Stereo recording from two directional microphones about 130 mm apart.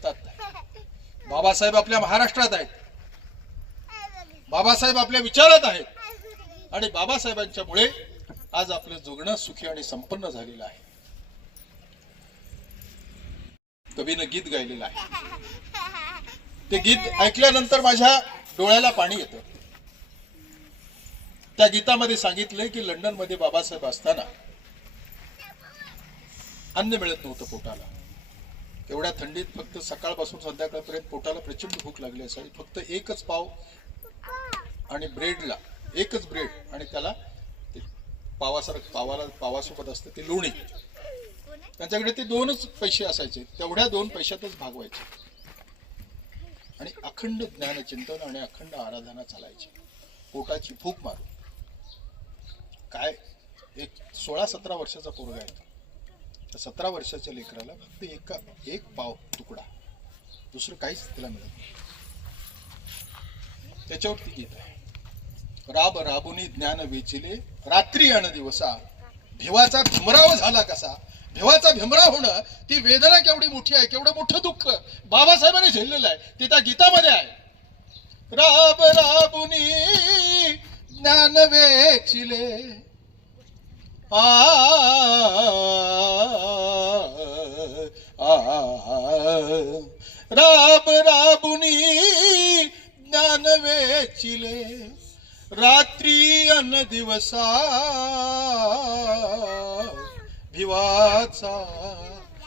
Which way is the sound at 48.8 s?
35° left (ahead or behind).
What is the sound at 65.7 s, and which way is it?
A man's voice, 25° left (ahead or behind).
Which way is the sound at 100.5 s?
10° right (ahead or behind).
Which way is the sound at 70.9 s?
20° left (ahead or behind).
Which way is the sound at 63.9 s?
15° left (ahead or behind).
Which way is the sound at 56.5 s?
20° left (ahead or behind).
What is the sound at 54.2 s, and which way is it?
Speech, 15° left (ahead or behind).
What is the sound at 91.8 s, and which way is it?
Music, 35° left (ahead or behind).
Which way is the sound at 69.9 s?
20° left (ahead or behind).